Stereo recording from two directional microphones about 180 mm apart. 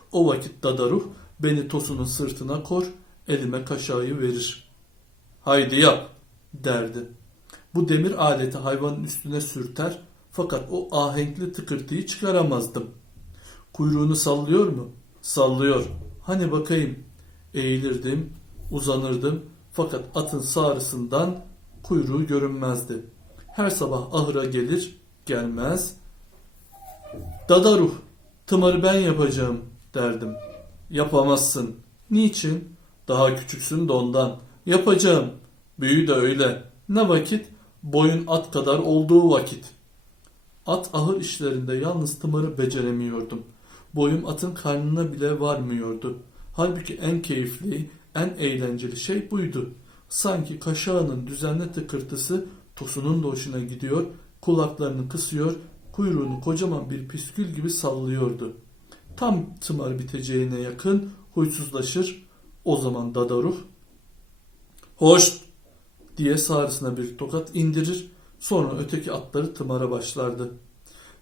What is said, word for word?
O vakit Dadaruh beni Tosun'un sırtına kor, elime kaşağıyı verir. Haydi yap derdi. Bu demir aleti hayvanın üstüne sürter fakat o ahenkli tıkırtıyı çıkaramazdım. Kuyruğunu sallıyor mu? Sallıyor. Hani bakayım. Eğilirdim, uzanırdım fakat atın sağrısından kuyruğu görünmezdi. Her sabah ahıra gelir, gelmez. Dadaruh, tımarı ben yapacağım derdim. Yapamazsın. Niçin? Daha küçüksün de ondan. Yapacağım. Büyü de öyle. Ne vakit? Boyun at kadar olduğu vakit. At ahır işlerinde yalnız tımarı beceremiyordum. Boyum atın karnına bile varmıyordu. Halbuki en keyifli, en eğlenceli şey buydu. Sanki kaşağının düzenli tıkırtısı Tosun'un da hoşuna gidiyor, kulaklarını kısıyor, kuyruğunu kocaman bir püskül gibi sallıyordu. Tam tımar biteceğine yakın huysuzlaşır. O zaman Dadaruh "Hoş!" diye sağrısına bir tokat indirir, sonra öteki atları tımara başlardı.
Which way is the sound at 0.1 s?
25° left (ahead or behind).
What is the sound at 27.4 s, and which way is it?
Speech, 25° left (ahead or behind).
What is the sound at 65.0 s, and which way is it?
Speech, 25° left (ahead or behind).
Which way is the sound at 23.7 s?
25° left (ahead or behind).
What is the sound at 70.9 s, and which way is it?
Music, 25° left (ahead or behind).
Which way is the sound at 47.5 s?
25° left (ahead or behind).